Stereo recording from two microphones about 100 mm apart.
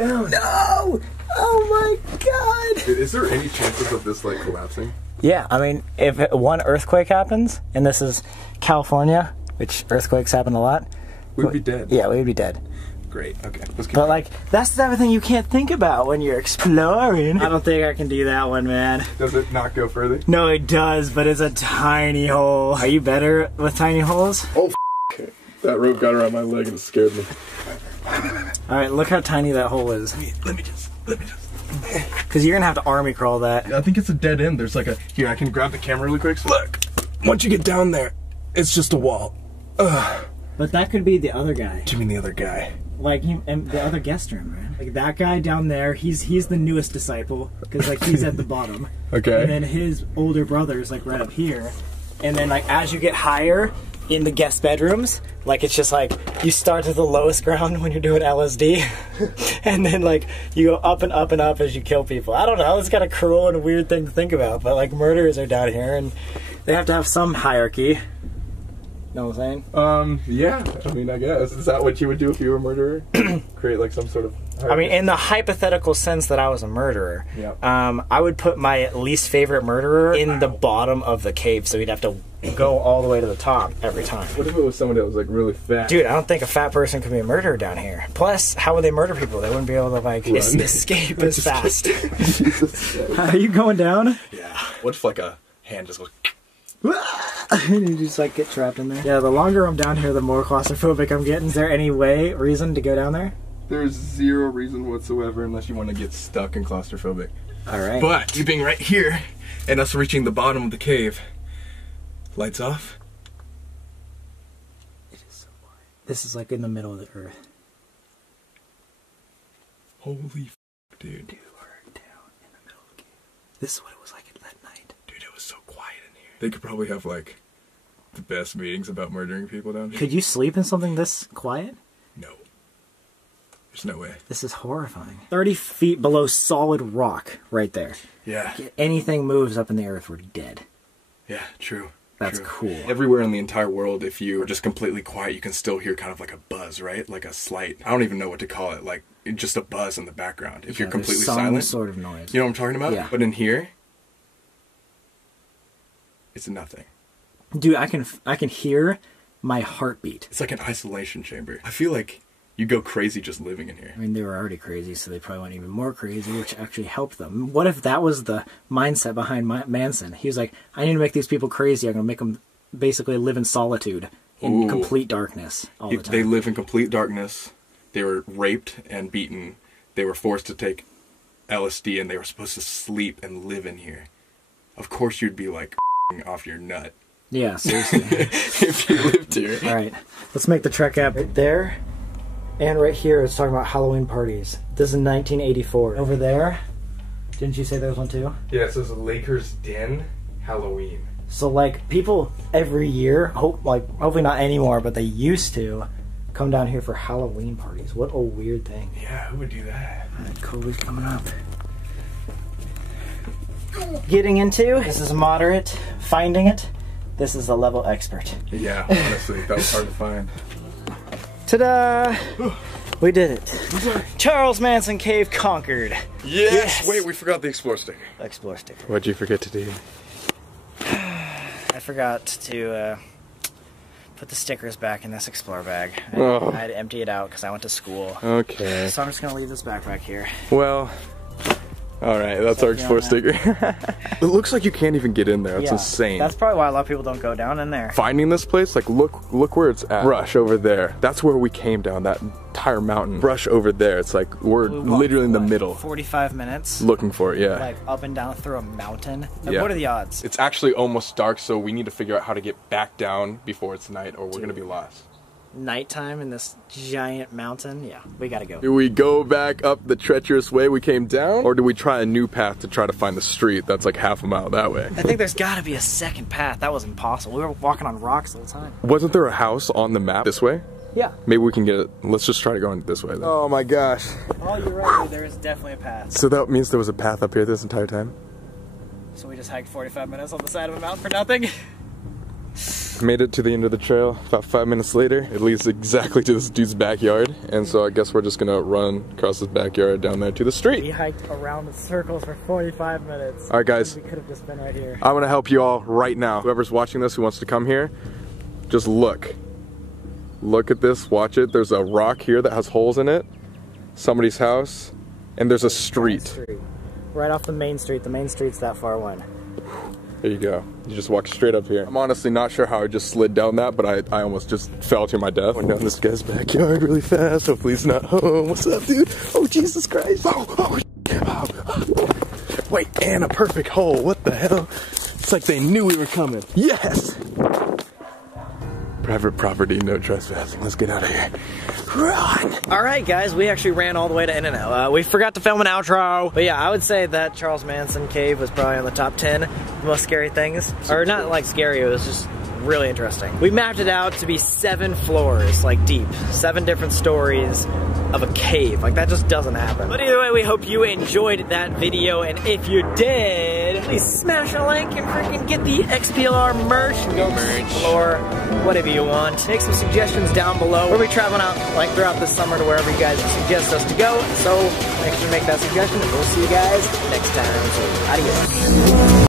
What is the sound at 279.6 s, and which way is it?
Speech, 65° right (ahead or behind).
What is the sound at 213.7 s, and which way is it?
Speech, 15° right (ahead or behind).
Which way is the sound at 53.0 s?
10° left (ahead or behind).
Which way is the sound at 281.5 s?
65° right (ahead or behind).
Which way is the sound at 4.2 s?
5° right (ahead or behind).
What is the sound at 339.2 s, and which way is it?
Speech, 50° right (ahead or behind).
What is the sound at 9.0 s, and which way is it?
Speech, 15° left (ahead or behind).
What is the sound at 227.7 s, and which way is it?
Speech, 15° right (ahead or behind).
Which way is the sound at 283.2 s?
30° left (ahead or behind).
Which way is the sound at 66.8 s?
35° left (ahead or behind).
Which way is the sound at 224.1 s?
Centre (ahead or behind).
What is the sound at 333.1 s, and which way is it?
Speech, 20° right (ahead or behind).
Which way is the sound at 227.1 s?
Centre (ahead or behind).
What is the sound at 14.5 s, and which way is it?
Speech, 10° left (ahead or behind).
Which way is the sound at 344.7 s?
15° left (ahead or behind).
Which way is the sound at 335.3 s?
80° right.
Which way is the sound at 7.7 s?
15° right (ahead or behind).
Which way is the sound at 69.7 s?
35° right (ahead or behind).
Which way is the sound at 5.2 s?
35° right (ahead or behind).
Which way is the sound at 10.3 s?
35° left (ahead or behind).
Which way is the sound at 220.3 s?
Centre (ahead or behind).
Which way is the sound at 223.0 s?
Centre (ahead or behind).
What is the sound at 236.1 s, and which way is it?
Speech, 5° right (ahead or behind).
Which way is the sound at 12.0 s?
30° left (ahead or behind).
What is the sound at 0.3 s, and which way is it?
Groan, 15° left (ahead or behind).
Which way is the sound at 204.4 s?
Centre (ahead or behind).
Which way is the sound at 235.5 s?
15° left (ahead or behind).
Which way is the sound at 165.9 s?
Centre (ahead or behind).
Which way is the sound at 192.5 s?
20° right (ahead or behind).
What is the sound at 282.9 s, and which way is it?
Speech, 20° right (ahead or behind).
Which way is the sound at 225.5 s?
15° left (ahead or behind).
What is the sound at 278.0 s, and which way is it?
Speech, 35° right (ahead or behind).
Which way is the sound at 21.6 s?
Centre (ahead or behind).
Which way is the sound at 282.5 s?
45° right (ahead or behind).